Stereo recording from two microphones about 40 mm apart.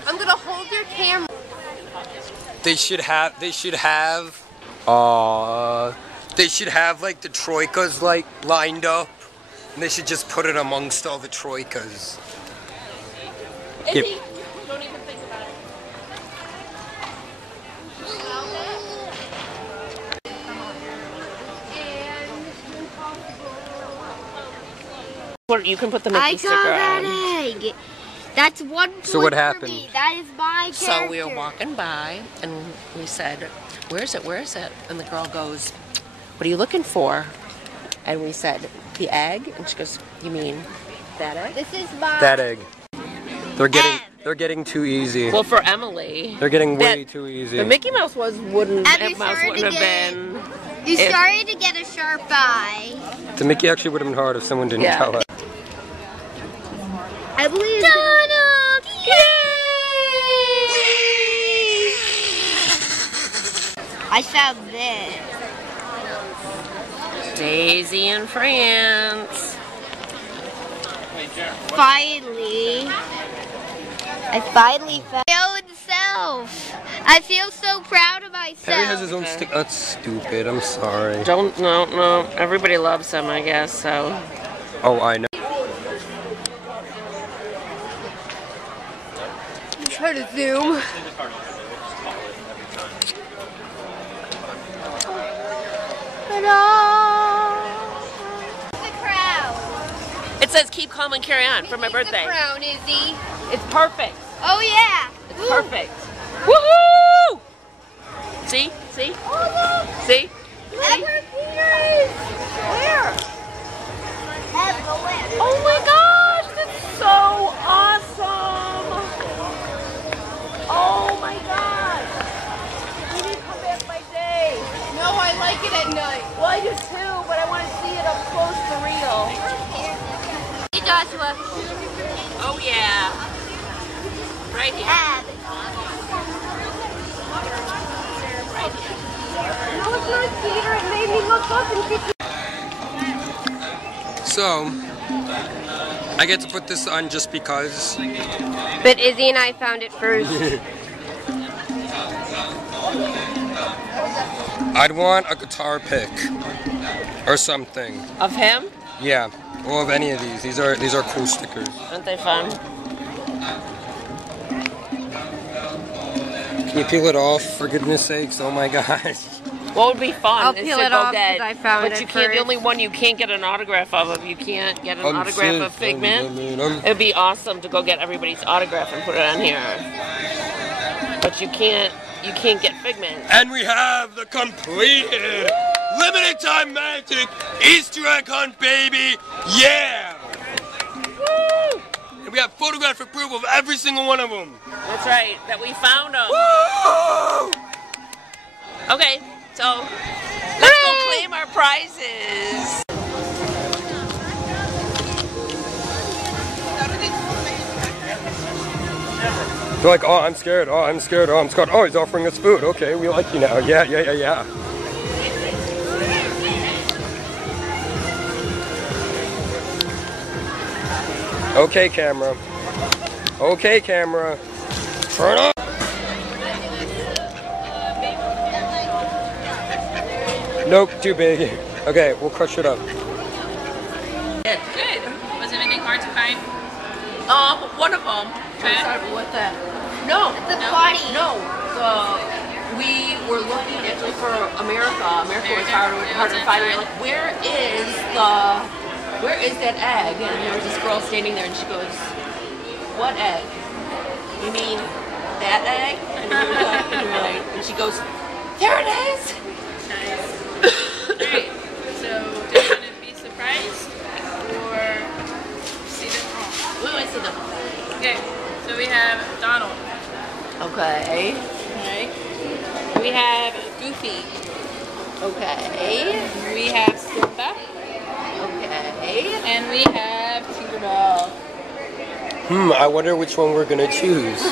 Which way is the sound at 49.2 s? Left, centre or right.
Right.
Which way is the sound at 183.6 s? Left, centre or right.
Centre.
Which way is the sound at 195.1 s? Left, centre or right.
Right.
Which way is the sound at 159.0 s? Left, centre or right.
Centre.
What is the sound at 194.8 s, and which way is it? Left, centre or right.
Speech, right.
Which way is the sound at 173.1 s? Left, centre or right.
Centre.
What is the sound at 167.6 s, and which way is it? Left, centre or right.
Speech, left.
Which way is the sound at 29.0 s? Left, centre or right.
Left.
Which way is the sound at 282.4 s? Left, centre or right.
Centre.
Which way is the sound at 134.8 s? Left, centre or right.
Right.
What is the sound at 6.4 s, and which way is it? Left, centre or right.
Speech, centre.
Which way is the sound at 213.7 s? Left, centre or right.
Left.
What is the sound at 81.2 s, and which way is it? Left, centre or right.
Speech, right.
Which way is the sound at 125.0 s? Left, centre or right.
Left.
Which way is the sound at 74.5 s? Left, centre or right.
Right.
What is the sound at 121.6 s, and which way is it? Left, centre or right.
Run, left.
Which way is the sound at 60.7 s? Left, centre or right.
Left.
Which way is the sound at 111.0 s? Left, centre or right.
Right.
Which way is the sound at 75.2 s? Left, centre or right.
Centre.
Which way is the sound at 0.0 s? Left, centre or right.
Right.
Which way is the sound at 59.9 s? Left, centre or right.
Right.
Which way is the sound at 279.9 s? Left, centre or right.
Centre.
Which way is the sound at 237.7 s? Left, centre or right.
Centre.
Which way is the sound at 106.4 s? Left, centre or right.
Left.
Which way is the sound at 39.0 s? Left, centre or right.
Right.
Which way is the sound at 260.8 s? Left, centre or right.
Right.